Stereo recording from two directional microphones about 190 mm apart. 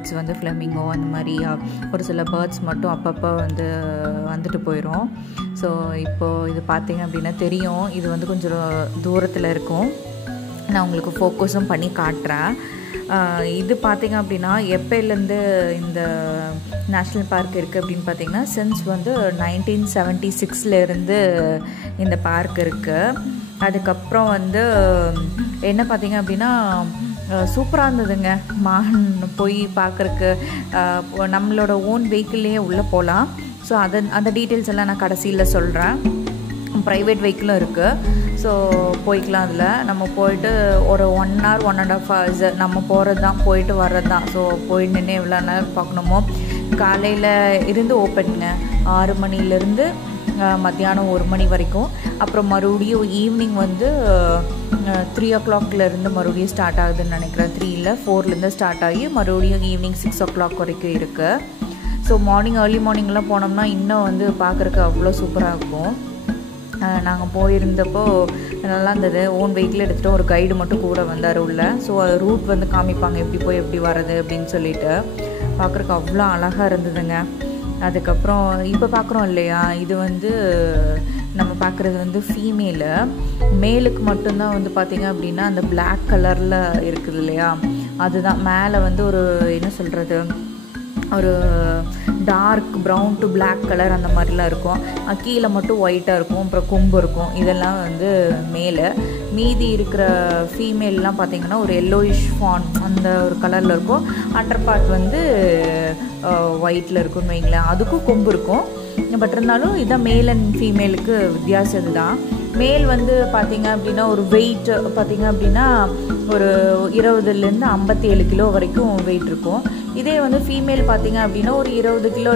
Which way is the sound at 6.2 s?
45° left (ahead or behind).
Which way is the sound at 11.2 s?
40° left (ahead or behind).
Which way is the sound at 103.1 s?
45° left (ahead or behind).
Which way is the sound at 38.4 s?
40° left (ahead or behind).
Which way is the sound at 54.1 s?
40° left (ahead or behind).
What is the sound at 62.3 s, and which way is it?
Speech, 40° left (ahead or behind).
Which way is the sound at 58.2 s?
45° left (ahead or behind).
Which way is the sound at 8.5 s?
45° left (ahead or behind).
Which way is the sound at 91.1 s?
50° left (ahead or behind).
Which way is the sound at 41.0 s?
45° left (ahead or behind).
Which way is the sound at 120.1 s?
35° left (ahead or behind).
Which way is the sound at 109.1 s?
35° left (ahead or behind).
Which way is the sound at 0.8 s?
45° left (ahead or behind).